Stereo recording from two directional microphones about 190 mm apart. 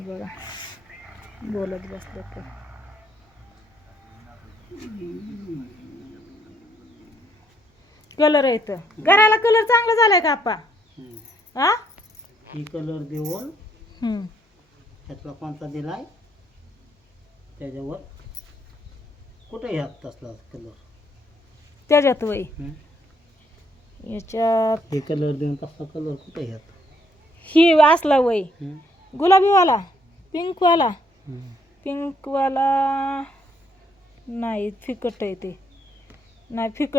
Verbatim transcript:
बघा बोलत बसले तर कलर येत घराला कलर चांगला झालाय का आप्पा हा ही कलर देऊन ह्यातला कोणता दिलाय त्याच्यावर कुठे ह्यात तसला कलर त्याच्यात वय याच्यात हे कलर देऊन तसला कलर कुठे ह्यात ही असला वय गुलाबी वाला पिंक वाला पिंक वाला नाही फिकट आहे ते नाही फिकट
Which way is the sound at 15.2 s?
Centre (ahead or behind).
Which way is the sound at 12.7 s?
5° left (ahead or behind).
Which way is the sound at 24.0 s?
15° left (ahead or behind).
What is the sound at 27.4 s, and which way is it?
Speech, 5° left (ahead or behind).